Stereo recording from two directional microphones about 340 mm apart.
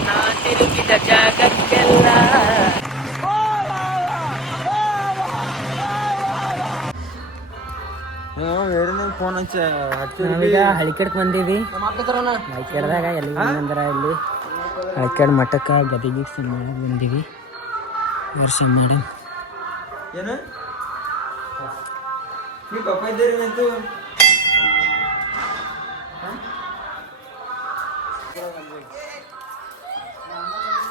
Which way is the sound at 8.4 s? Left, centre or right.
Centre.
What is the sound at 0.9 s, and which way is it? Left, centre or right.
Speech, centre.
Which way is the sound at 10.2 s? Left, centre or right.
Centre.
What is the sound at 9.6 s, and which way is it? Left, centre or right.
Speech, right.